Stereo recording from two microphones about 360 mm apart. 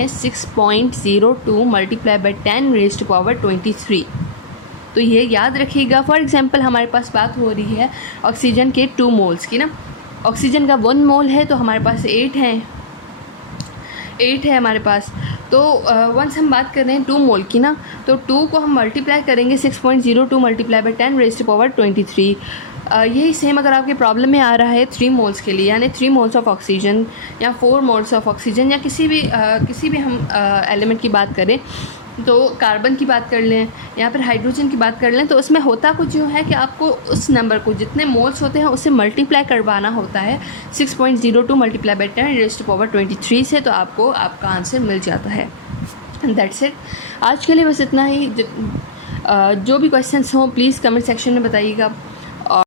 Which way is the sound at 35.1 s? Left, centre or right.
Left.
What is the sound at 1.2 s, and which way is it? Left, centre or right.
Speech, left.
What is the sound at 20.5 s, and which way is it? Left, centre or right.
Speech, left.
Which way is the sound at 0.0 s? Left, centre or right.
Left.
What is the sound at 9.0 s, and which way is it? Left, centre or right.
Speech, left.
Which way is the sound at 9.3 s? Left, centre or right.
Left.